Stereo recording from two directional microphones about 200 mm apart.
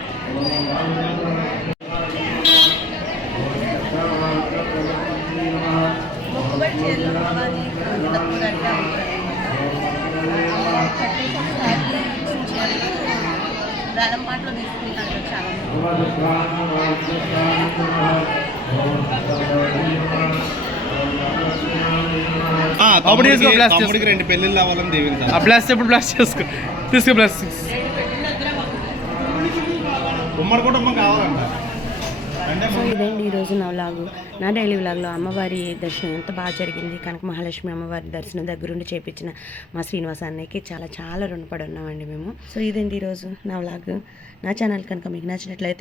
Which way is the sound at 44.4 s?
5° left (ahead or behind).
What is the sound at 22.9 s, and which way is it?
A man's voice, 45° right (ahead or behind).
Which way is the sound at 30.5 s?
50° right (ahead or behind).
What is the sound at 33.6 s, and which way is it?
Speech, 10° left (ahead or behind).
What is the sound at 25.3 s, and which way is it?
Speech, centre (ahead or behind).